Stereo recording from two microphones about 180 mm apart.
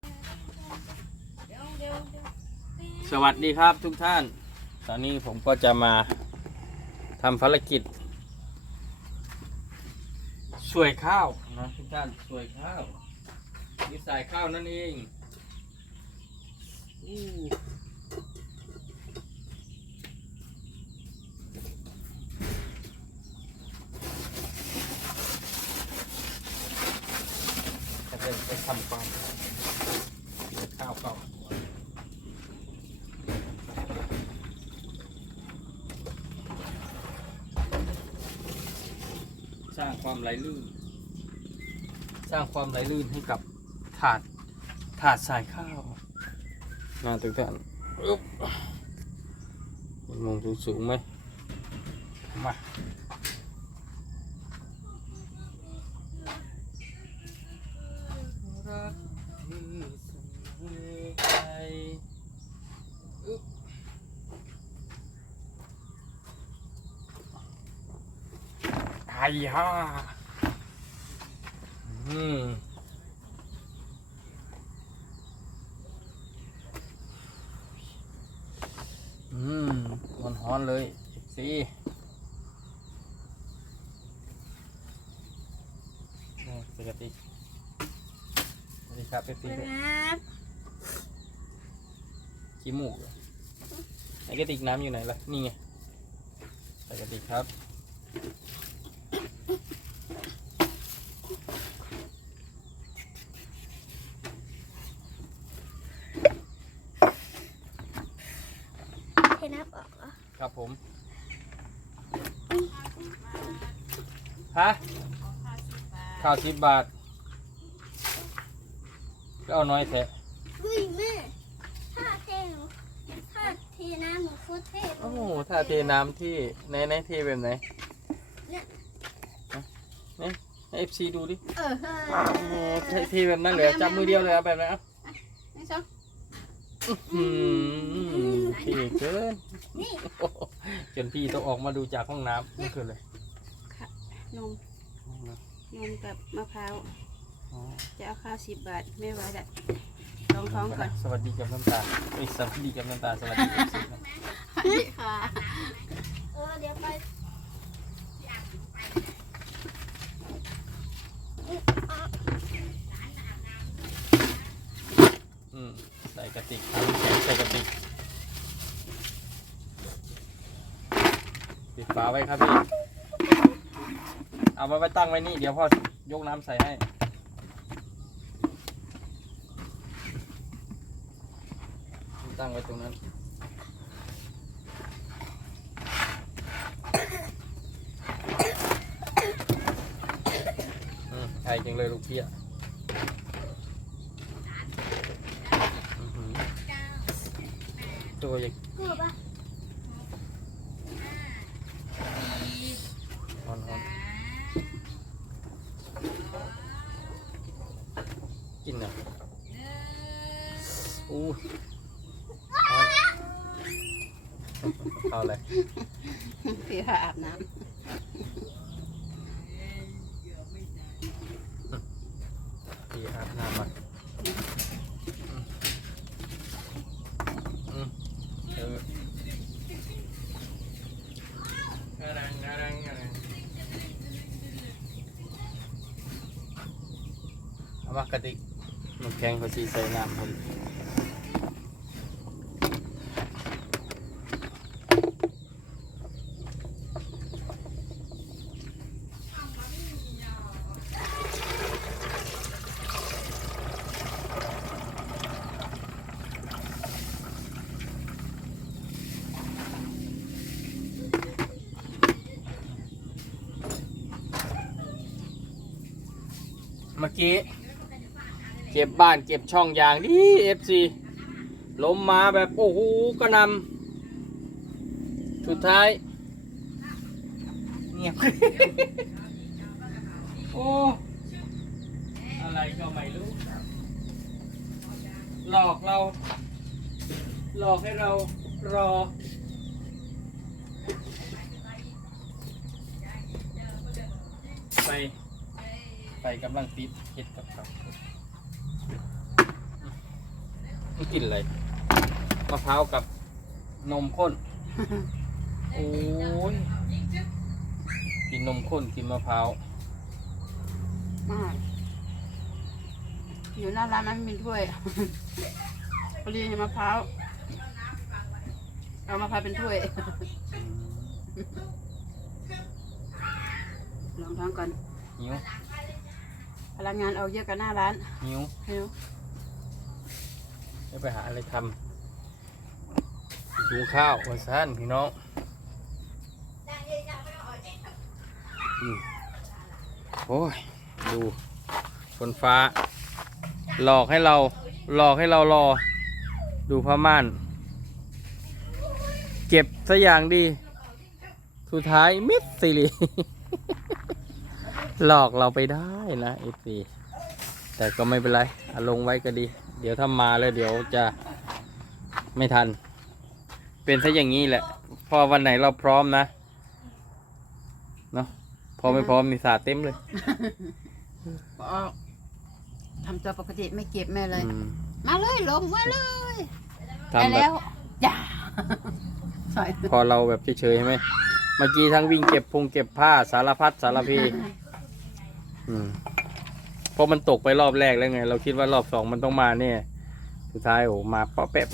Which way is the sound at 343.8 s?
5° right (ahead or behind).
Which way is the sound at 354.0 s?
20° right (ahead or behind).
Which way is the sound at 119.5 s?
25° right (ahead or behind).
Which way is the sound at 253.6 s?
Centre (ahead or behind).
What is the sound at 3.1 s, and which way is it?
Speech, 5° left (ahead or behind).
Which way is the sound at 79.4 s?
20° right (ahead or behind).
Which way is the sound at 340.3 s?
5° right (ahead or behind).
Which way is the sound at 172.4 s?
10° right (ahead or behind).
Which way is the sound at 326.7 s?
15° left (ahead or behind).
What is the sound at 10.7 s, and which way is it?
Speech, 10° right (ahead or behind).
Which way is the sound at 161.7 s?
20° right (ahead or behind).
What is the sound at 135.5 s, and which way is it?
Chicken, 25° right (ahead or behind).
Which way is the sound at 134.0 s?
45° right (ahead or behind).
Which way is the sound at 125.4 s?
25° right (ahead or behind).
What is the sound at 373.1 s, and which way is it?
Speech, 10° left (ahead or behind).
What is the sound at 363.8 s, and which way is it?
Speech, 5° right (ahead or behind).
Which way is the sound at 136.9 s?
40° right (ahead or behind).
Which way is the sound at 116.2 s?
25° right (ahead or behind).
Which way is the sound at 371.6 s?
Centre (ahead or behind).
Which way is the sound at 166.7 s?
25° right (ahead or behind).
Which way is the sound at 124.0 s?
55° left (ahead or behind).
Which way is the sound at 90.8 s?
20° left (ahead or behind).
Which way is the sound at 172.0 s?
25° right (ahead or behind).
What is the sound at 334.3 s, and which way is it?
Speech, 15° right (ahead or behind).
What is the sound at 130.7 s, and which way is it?
Speech, 25° right (ahead or behind).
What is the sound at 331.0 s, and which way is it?
Speech, 20° right (ahead or behind).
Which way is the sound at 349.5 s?
15° right (ahead or behind).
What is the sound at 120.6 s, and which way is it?
A child's voice, 40° left (ahead or behind).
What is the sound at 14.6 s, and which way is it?
Speech, 65° right (ahead or behind).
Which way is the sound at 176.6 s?
5° right (ahead or behind).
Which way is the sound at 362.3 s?
25° right (ahead or behind).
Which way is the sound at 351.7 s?
25° right (ahead or behind).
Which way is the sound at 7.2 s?
20° left (ahead or behind).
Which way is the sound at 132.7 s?
45° right (ahead or behind).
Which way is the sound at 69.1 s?
10° right (ahead or behind).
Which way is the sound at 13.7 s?
65° right (ahead or behind).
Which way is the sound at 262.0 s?
Centre (ahead or behind).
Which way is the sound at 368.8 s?
10° right (ahead or behind).